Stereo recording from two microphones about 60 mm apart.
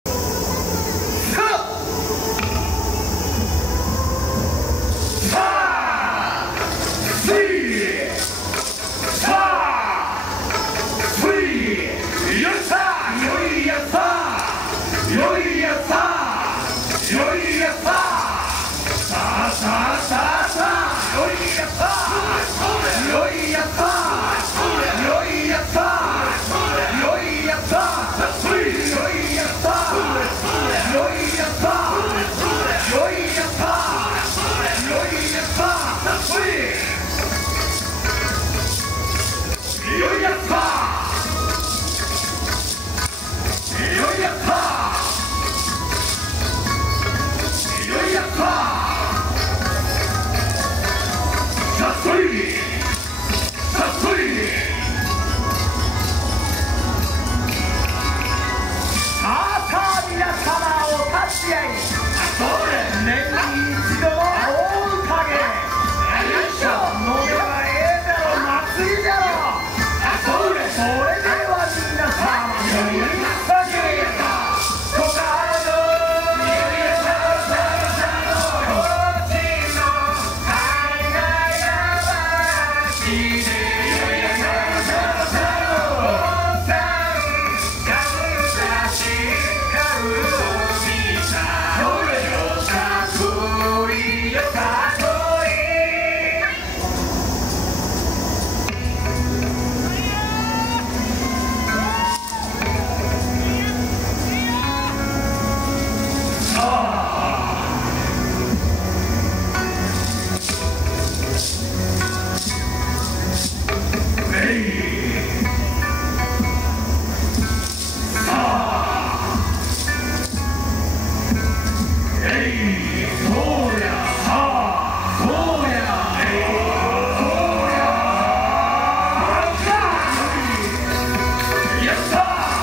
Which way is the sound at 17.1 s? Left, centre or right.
Right.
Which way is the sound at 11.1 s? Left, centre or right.
Right.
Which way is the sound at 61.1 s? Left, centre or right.
Right.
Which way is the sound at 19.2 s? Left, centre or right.
Right.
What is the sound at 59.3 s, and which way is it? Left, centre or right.
Music, right.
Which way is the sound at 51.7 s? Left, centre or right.
Right.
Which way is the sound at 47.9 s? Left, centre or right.
Centre.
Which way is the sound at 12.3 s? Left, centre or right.
Right.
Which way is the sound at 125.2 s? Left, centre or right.
Centre.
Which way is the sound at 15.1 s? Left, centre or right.
Right.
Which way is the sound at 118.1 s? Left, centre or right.
Centre.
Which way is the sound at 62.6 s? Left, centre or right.
Right.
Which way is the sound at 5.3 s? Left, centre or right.
Right.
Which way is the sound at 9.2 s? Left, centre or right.
Right.